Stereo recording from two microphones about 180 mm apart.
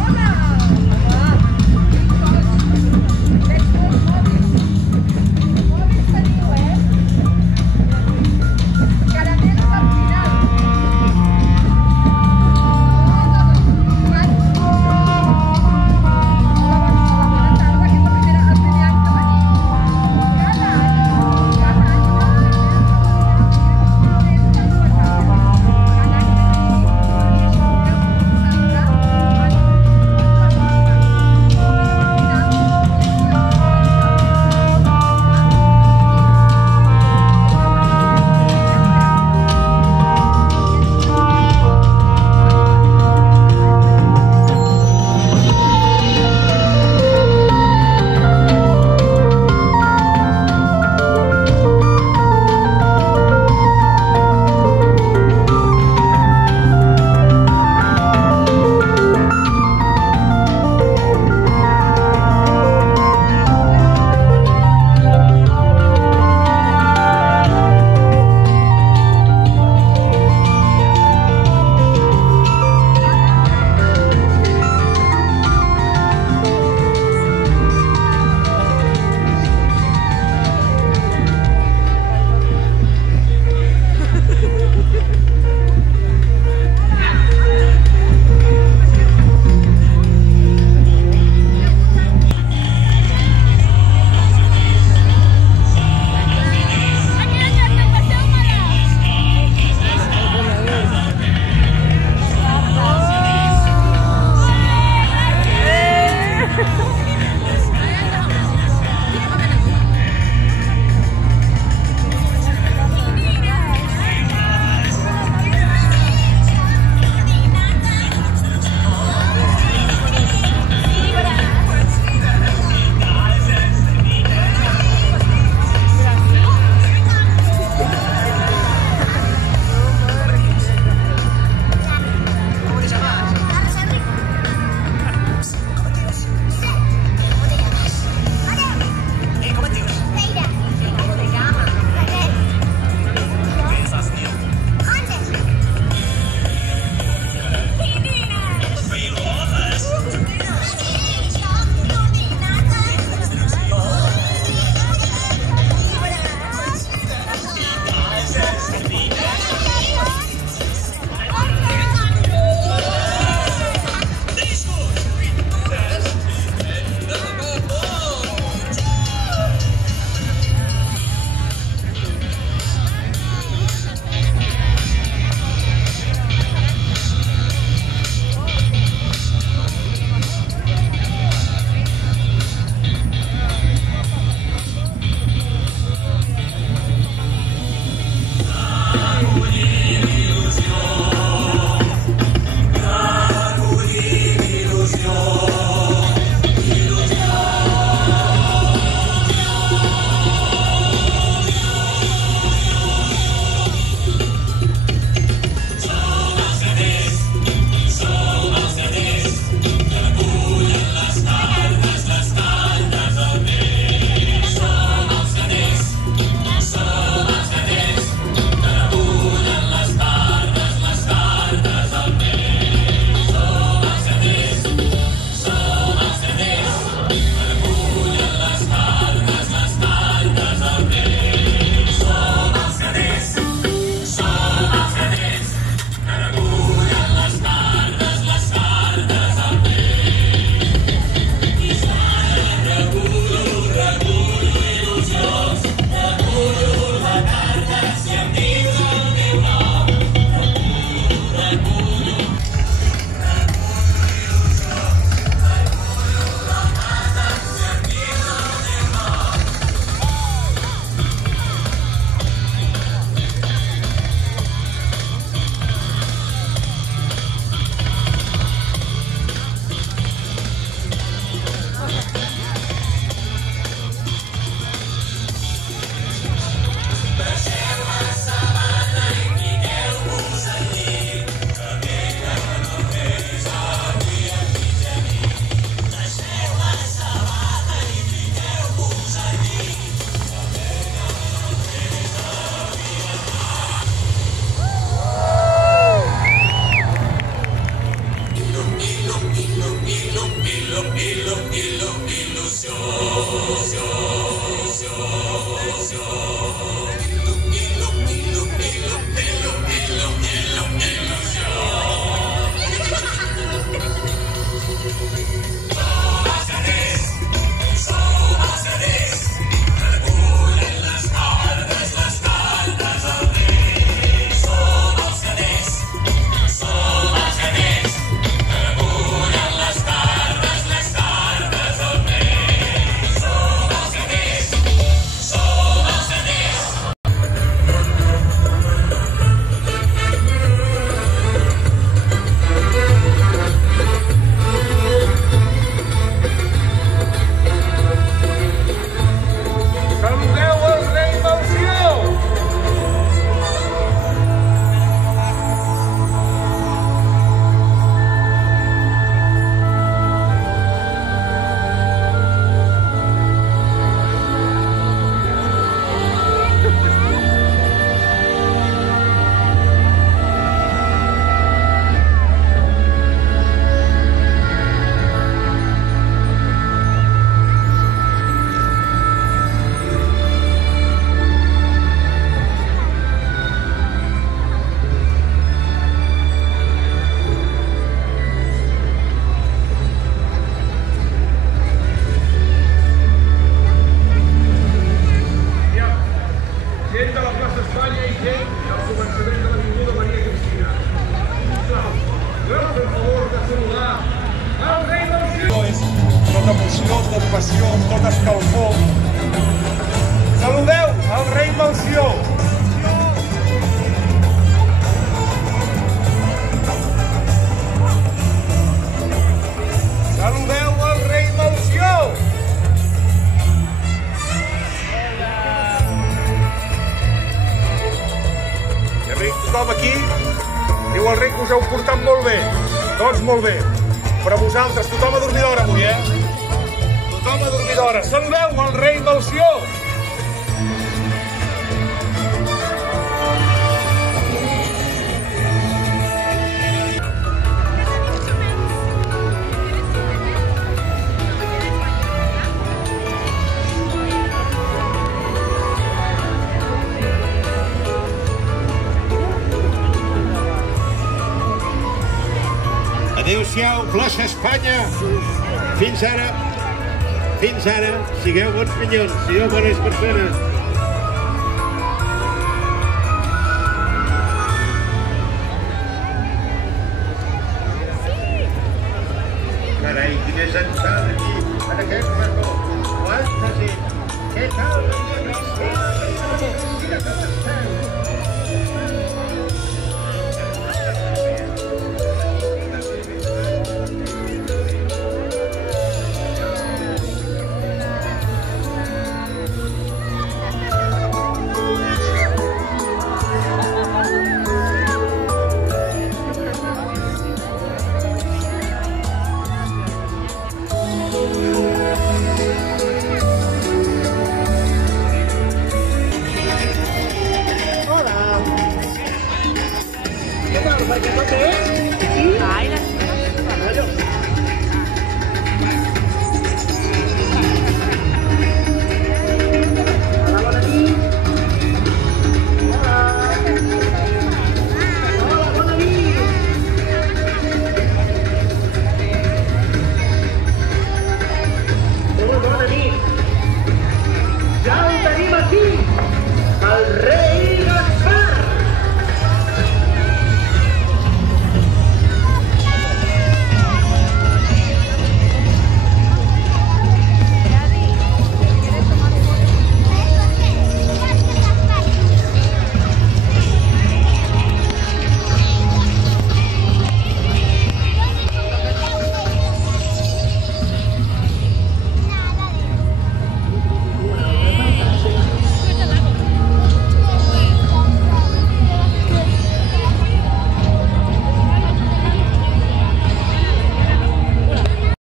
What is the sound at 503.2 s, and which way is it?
Music, 40° right (ahead or behind).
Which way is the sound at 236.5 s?
15° right (ahead or behind).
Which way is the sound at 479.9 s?
70° right (ahead or behind).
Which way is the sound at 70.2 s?
35° right (ahead or behind).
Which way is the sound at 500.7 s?
25° left (ahead or behind).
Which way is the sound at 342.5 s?
5° right (ahead or behind).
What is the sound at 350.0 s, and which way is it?
Music, 5° right (ahead or behind).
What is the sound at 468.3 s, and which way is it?
Speech, 55° right (ahead or behind).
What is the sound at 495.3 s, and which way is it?
Music, centre (ahead or behind).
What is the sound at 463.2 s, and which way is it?
Music, 45° right (ahead or behind).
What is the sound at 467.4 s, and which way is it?
Music, 55° right (ahead or behind).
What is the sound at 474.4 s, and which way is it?
Music, 5° left (ahead or behind).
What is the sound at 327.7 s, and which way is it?
Music, centre (ahead or behind).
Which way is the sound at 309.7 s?
Centre (ahead or behind).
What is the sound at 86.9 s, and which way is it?
Music, 70° right (ahead or behind).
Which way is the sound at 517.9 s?
45° right (ahead or behind).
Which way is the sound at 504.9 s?
10° left (ahead or behind).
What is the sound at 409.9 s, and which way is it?
Music, centre (ahead or behind).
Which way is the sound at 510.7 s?
25° right (ahead or behind).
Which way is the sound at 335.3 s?
Centre (ahead or behind).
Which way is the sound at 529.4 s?
55° right (ahead or behind).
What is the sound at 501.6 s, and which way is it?
Music, 45° left (ahead or behind).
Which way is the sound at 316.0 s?
10° right (ahead or behind).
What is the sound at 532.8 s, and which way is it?
Music, 60° right (ahead or behind).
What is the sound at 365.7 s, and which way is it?
Music, 30° right (ahead or behind).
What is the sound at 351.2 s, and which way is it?
Music, 10° right (ahead or behind).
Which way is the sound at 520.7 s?
55° right (ahead or behind).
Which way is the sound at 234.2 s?
5° left (ahead or behind).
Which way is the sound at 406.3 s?
Centre (ahead or behind).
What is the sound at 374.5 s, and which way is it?
Music, 55° right (ahead or behind).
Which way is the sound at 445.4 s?
40° right (ahead or behind).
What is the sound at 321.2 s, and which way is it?
Music, 20° left (ahead or behind).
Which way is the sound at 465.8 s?
50° right (ahead or behind).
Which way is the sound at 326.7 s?
10° left (ahead or behind).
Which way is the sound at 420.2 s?
5° right (ahead or behind).